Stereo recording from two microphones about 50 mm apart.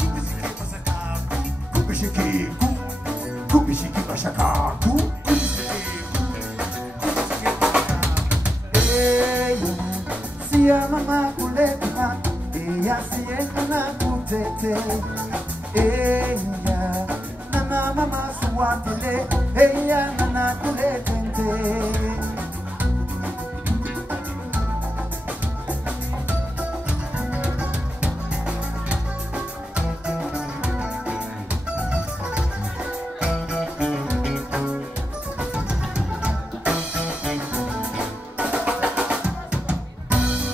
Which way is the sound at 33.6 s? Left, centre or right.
Centre.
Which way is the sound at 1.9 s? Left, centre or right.
Right.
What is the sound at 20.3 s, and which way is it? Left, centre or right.
Music, right.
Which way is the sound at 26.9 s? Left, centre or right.
Right.